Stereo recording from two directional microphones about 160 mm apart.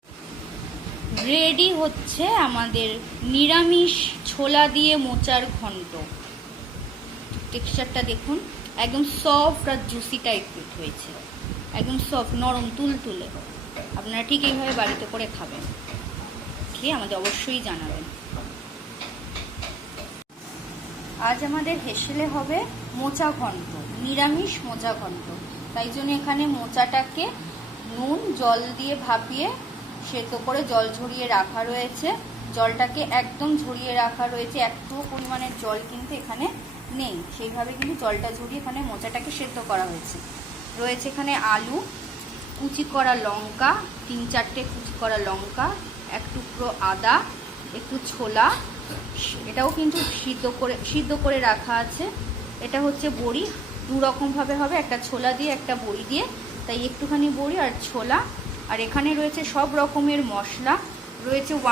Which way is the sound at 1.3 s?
5° left (ahead or behind).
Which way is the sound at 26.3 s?
15° left (ahead or behind).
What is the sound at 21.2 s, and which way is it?
A woman's voice, 15° left (ahead or behind).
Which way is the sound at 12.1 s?
Centre (ahead or behind).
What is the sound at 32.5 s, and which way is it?
A woman's voice, 20° left (ahead or behind).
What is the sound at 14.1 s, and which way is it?
A woman's voice, 5° left (ahead or behind).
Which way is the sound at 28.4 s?
15° left (ahead or behind).